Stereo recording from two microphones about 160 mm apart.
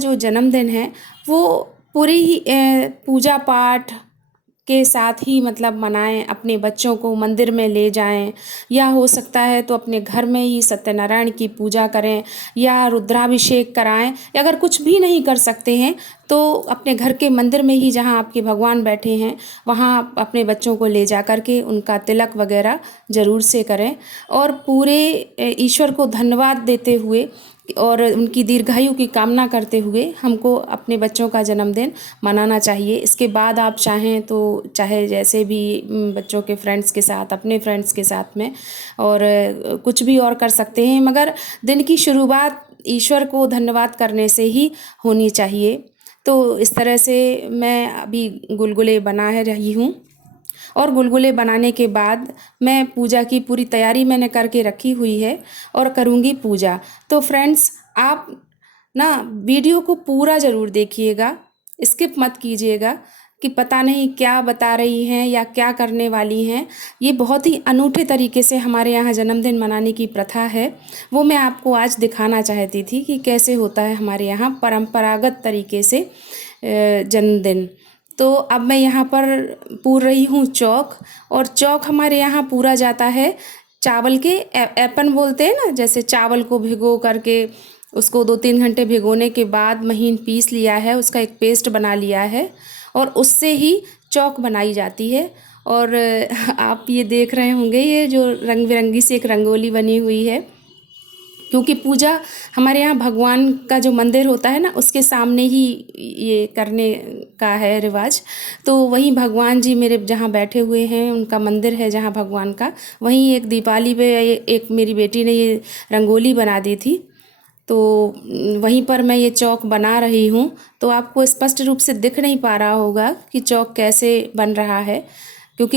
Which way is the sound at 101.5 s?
50° right (ahead or behind).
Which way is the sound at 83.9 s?
55° right (ahead or behind).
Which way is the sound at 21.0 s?
45° right (ahead or behind).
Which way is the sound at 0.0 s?
50° right (ahead or behind).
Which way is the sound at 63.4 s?
50° right (ahead or behind).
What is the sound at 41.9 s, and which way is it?
Speech, 45° right (ahead or behind).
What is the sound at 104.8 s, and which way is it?
Speech, 50° right (ahead or behind).